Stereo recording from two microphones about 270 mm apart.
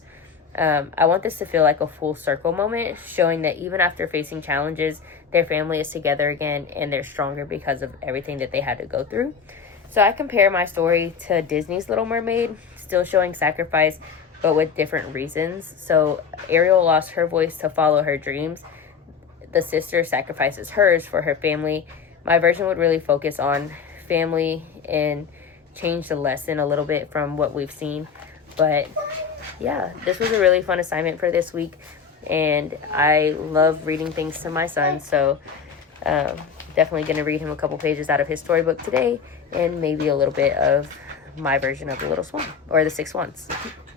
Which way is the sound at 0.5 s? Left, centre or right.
Centre.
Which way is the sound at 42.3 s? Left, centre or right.
Right.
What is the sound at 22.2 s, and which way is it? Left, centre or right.
A woman's voice, centre.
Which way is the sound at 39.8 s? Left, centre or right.
Centre.